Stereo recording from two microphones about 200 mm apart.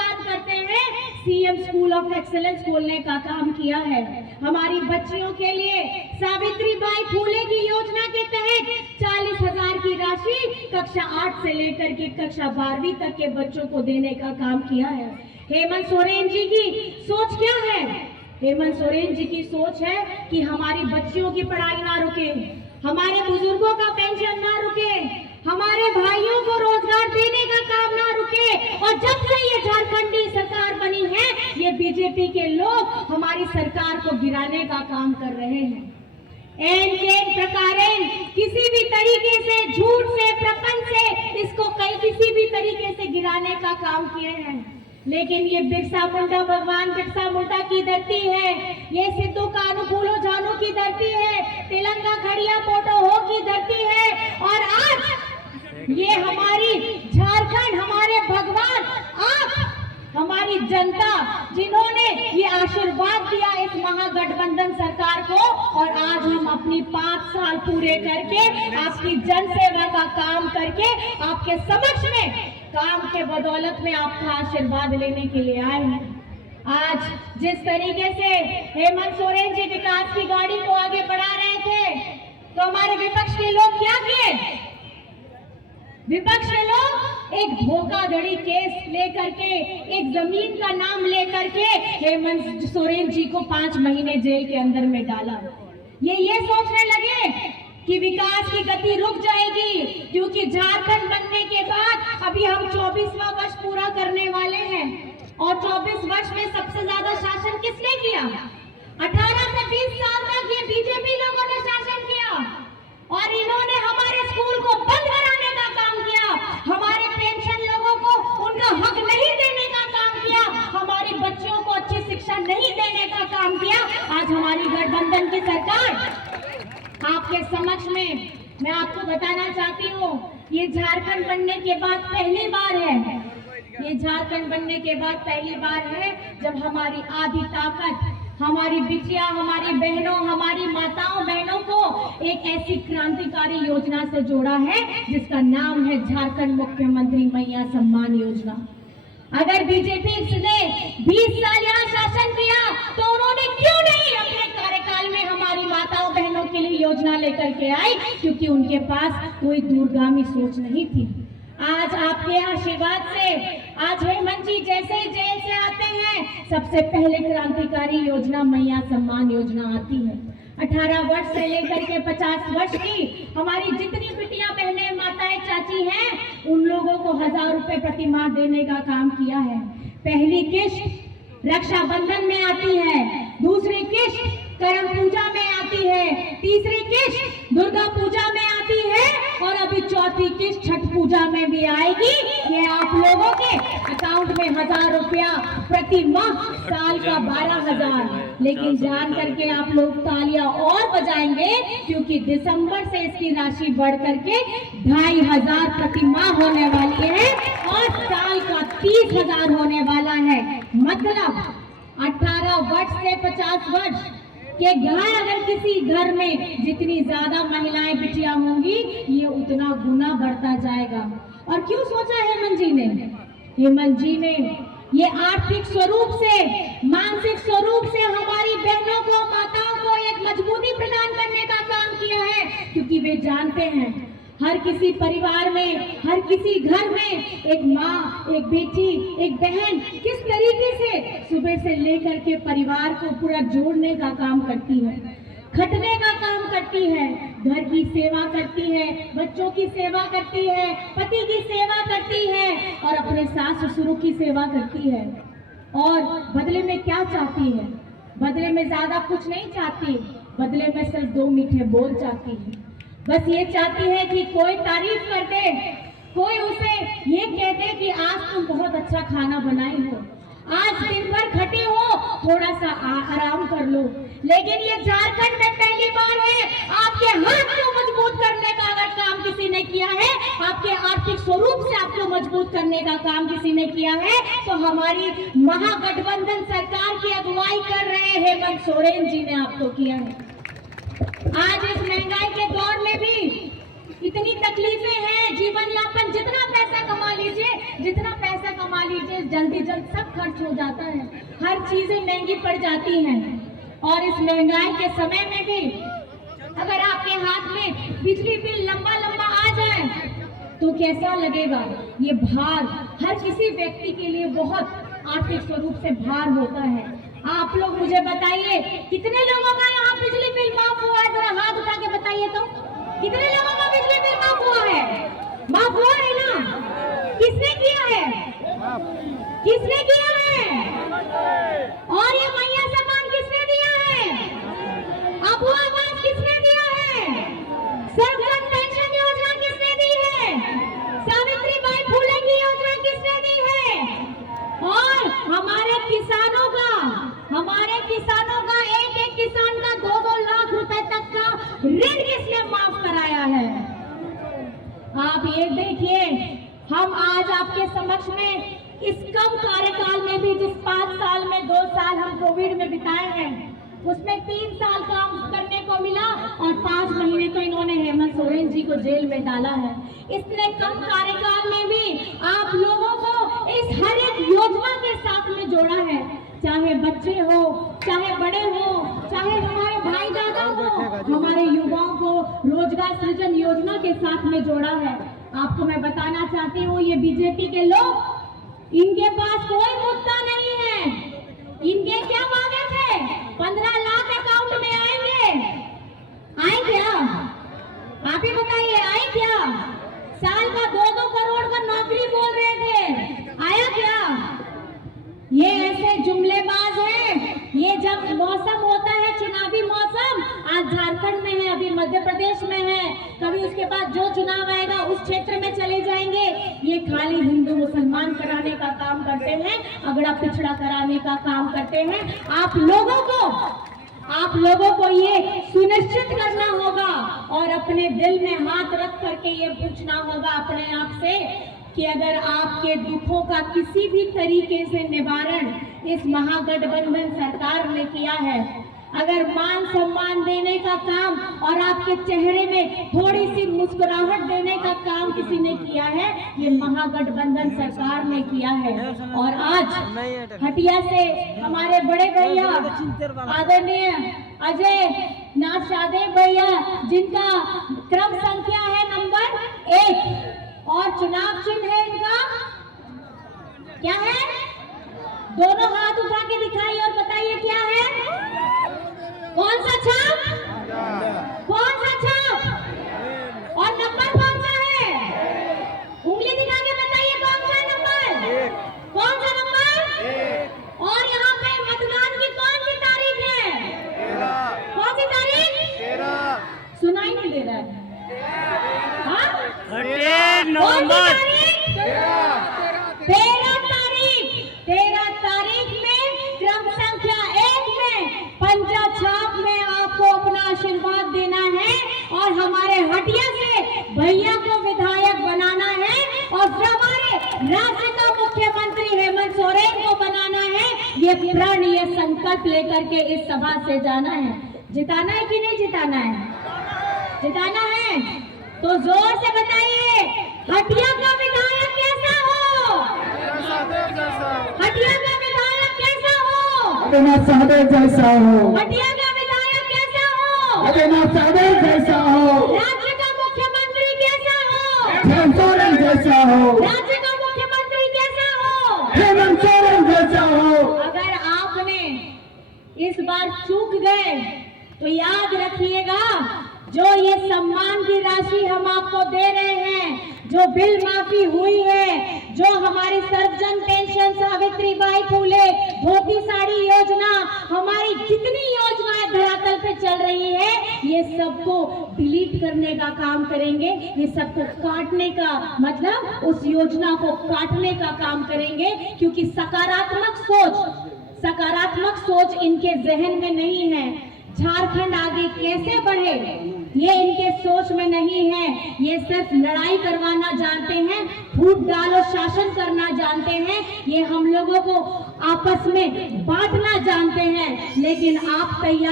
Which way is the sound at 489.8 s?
Centre (ahead or behind).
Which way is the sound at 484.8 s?
65° right (ahead or behind).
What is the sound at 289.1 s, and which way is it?
A woman's voice, 55° right (ahead or behind).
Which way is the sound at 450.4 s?
60° right (ahead or behind).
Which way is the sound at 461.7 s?
65° right (ahead or behind).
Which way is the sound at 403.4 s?
65° right (ahead or behind).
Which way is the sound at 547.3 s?
60° right (ahead or behind).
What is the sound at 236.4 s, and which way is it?
A woman's voice, 55° right (ahead or behind).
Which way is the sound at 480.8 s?
65° right (ahead or behind).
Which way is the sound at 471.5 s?
60° right (ahead or behind).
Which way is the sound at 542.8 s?
60° right (ahead or behind).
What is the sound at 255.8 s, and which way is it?
A woman's voice, 60° right (ahead or behind).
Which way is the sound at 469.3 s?
60° right (ahead or behind).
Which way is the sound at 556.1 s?
55° right (ahead or behind).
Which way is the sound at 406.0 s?
65° right (ahead or behind).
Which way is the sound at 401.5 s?
60° right (ahead or behind).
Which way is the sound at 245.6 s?
60° right (ahead or behind).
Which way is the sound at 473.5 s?
60° right (ahead or behind).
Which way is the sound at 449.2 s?
60° right (ahead or behind).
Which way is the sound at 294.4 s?
60° right (ahead or behind).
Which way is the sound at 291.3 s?
55° right (ahead or behind).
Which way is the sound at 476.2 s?
65° right (ahead or behind).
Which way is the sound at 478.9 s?
60° right (ahead or behind).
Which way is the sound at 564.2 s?
55° right (ahead or behind).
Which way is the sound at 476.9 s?
60° right (ahead or behind).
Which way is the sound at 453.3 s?
60° right (ahead or behind).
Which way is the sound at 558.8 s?
55° right (ahead or behind).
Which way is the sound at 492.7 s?
60° right (ahead or behind).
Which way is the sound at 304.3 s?
55° right (ahead or behind).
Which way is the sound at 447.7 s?
60° right (ahead or behind).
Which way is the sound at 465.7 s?
65° right (ahead or behind).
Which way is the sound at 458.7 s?
65° right (ahead or behind).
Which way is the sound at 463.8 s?
65° right (ahead or behind).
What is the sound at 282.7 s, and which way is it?
A woman's voice, 55° right (ahead or behind).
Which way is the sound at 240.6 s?
55° right (ahead or behind).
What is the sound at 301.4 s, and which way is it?
A woman's voice, 60° right (ahead or behind).